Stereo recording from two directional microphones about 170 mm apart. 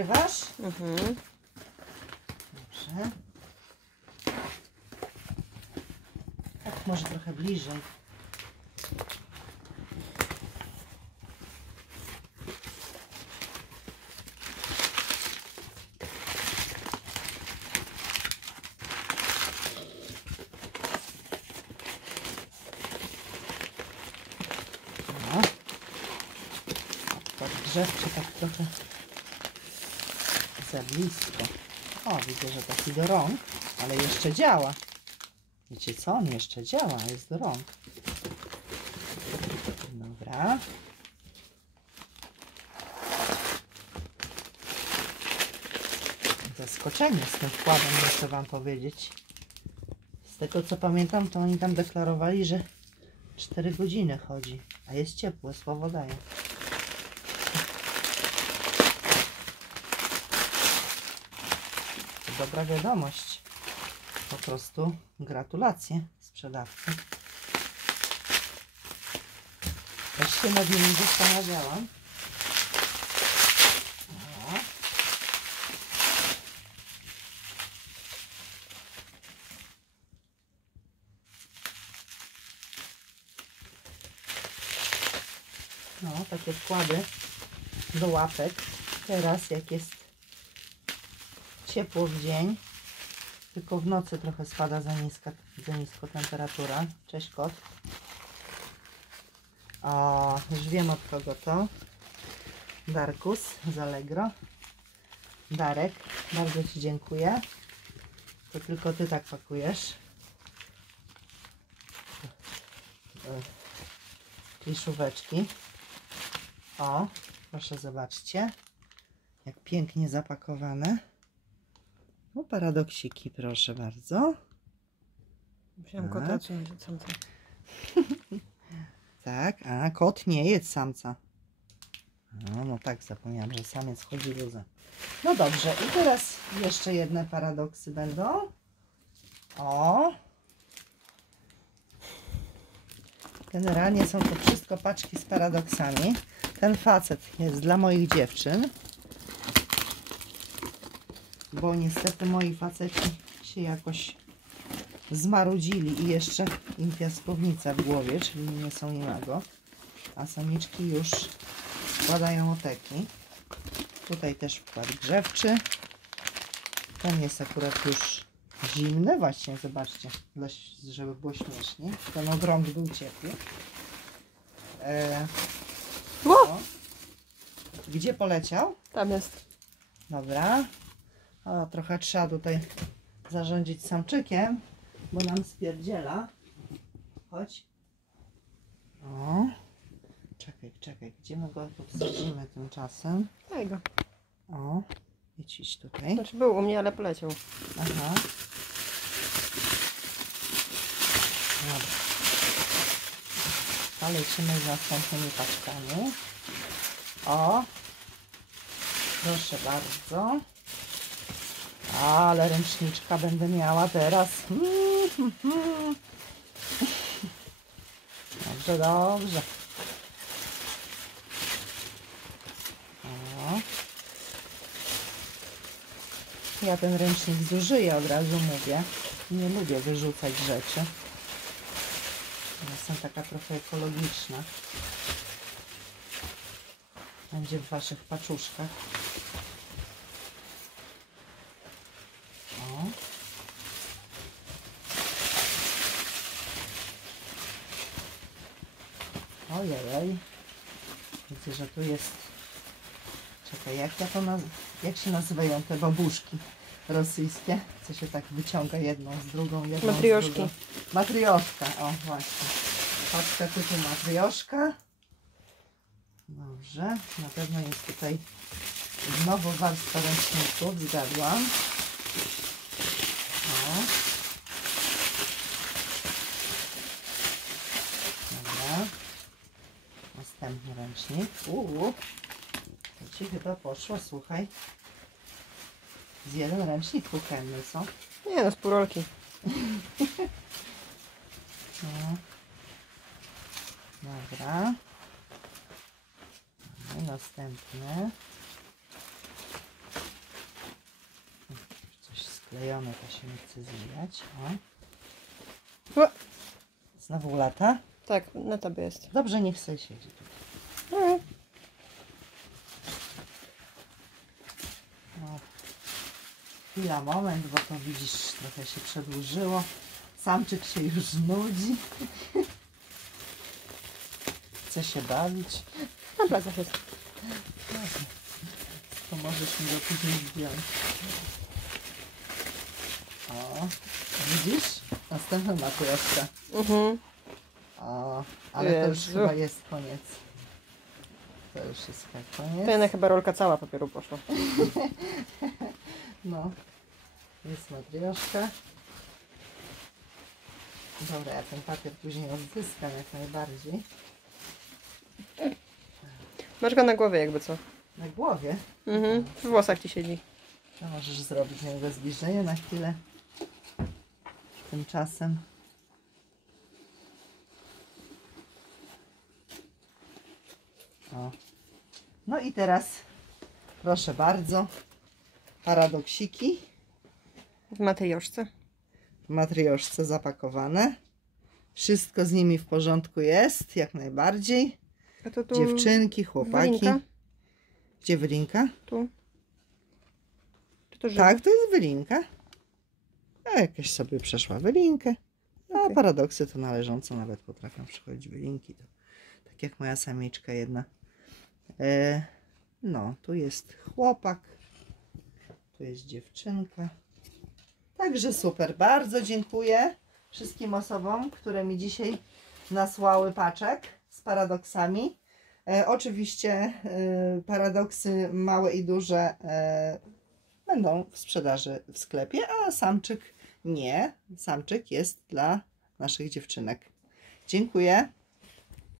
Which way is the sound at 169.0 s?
55° right (ahead or behind).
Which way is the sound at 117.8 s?
45° right (ahead or behind).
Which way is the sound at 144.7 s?
50° right (ahead or behind).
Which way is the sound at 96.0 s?
35° right (ahead or behind).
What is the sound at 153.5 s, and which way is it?
Speech, 35° right (ahead or behind).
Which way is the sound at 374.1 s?
50° right (ahead or behind).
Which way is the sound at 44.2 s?
10° right (ahead or behind).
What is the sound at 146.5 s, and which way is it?
Speech, 65° right (ahead or behind).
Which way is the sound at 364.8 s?
15° left (ahead or behind).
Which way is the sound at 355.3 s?
5° right (ahead or behind).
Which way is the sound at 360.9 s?
30° right (ahead or behind).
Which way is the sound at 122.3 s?
35° right (ahead or behind).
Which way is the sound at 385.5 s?
55° right (ahead or behind).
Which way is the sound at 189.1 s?
60° right (ahead or behind).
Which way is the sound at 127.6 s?
45° right (ahead or behind).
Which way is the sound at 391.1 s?
50° right (ahead or behind).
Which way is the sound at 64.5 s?
45° right (ahead or behind).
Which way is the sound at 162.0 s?
50° right (ahead or behind).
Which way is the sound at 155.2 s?
45° right (ahead or behind).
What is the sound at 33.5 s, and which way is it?
Speech, 15° right (ahead or behind).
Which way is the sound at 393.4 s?
45° right (ahead or behind).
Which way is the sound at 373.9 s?
30° right (ahead or behind).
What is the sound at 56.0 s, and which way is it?
Crumpling, 5° right (ahead or behind).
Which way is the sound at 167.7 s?
20° right (ahead or behind).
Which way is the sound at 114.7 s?
35° right (ahead or behind).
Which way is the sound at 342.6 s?
15° right (ahead or behind).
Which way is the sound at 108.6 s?
45° right (ahead or behind).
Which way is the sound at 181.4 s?
65° right (ahead or behind).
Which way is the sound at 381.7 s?
50° right (ahead or behind).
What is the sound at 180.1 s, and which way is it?
Speech, 45° right (ahead or behind).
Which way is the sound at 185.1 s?
60° left (ahead or behind).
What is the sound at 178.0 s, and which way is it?
Speech, 55° right (ahead or behind).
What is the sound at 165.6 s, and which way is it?
Crumpling, 5° right (ahead or behind).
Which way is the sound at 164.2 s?
55° right (ahead or behind).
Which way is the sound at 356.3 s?
Centre (ahead or behind).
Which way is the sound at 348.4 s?
25° right (ahead or behind).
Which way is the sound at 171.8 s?
20° right (ahead or behind).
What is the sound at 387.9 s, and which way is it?
A woman's voice, 50° right (ahead or behind).